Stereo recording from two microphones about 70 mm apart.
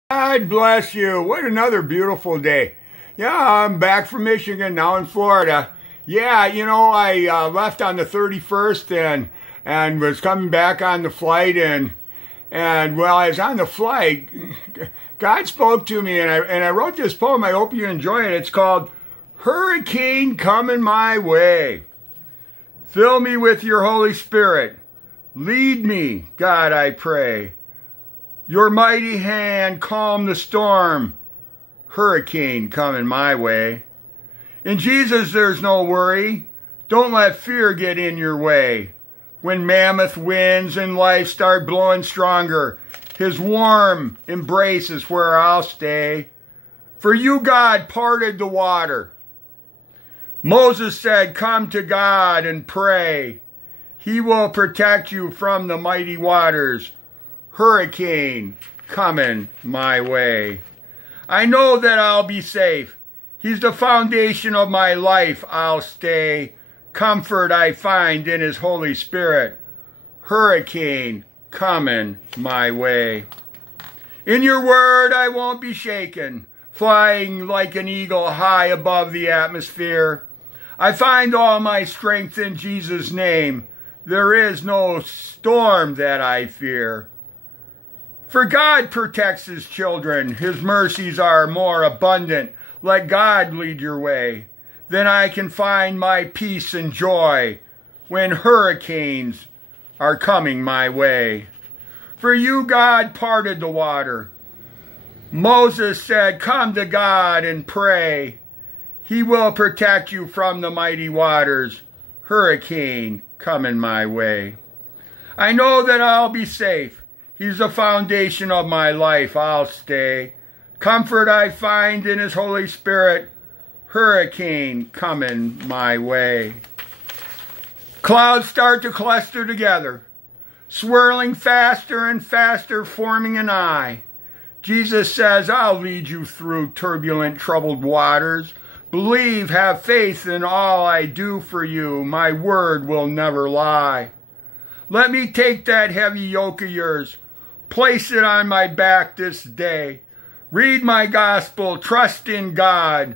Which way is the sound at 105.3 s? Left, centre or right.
Right.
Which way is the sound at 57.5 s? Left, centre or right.
Right.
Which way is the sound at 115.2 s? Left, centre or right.
Right.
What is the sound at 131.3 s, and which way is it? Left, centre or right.
Speech, right.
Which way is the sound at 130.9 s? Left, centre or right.
Right.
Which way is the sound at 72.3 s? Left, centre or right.
Centre.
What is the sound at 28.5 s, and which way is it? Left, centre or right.
Speech, right.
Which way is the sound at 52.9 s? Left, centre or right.
Right.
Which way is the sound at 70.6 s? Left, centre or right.
Centre.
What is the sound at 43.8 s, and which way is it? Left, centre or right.
Speech, right.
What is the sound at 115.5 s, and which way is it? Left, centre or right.
Speech, right.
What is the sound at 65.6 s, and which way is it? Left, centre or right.
Speech, right.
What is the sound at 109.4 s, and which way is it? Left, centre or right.
Speech, right.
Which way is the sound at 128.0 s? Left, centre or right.
Right.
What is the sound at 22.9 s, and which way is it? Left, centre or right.
Speech, right.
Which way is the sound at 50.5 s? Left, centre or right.
Right.